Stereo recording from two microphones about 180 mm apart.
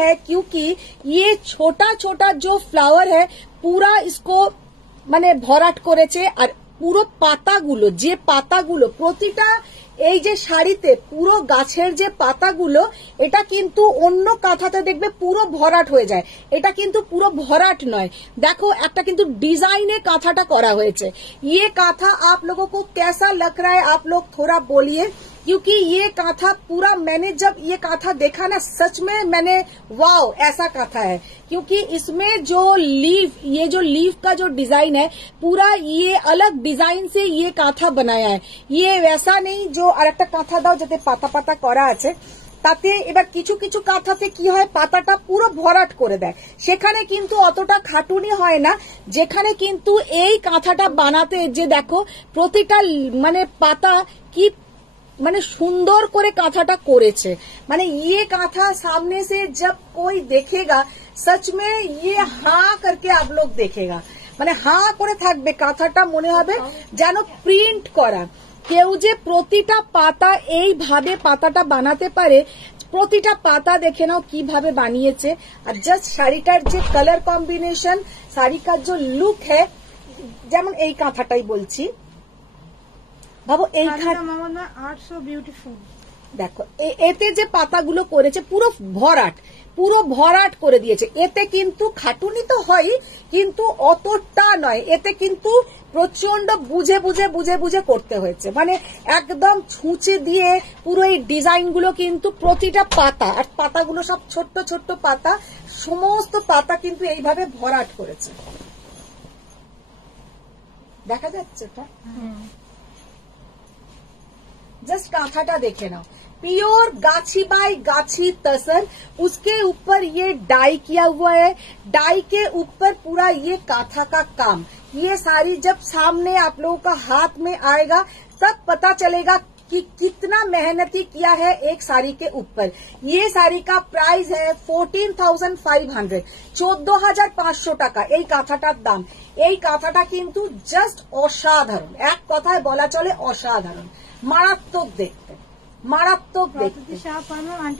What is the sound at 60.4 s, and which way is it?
A woman's voice, 15° right (ahead or behind).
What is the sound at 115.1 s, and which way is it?
A woman's voice, 15° right (ahead or behind).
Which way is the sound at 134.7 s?
15° right (ahead or behind).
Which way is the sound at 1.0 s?
25° right (ahead or behind).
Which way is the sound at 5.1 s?
25° right (ahead or behind).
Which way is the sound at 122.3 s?
15° right (ahead or behind).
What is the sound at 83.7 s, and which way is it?
A woman's voice, 15° right (ahead or behind).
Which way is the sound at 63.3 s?
15° right (ahead or behind).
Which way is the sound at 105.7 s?
20° right (ahead or behind).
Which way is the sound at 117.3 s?
15° right (ahead or behind).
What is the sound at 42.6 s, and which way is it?
A woman's voice, 15° right (ahead or behind).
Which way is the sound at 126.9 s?
15° right (ahead or behind).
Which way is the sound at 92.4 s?
20° right (ahead or behind).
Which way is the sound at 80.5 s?
15° right (ahead or behind).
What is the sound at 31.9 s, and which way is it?
A woman's voice, 20° right (ahead or behind).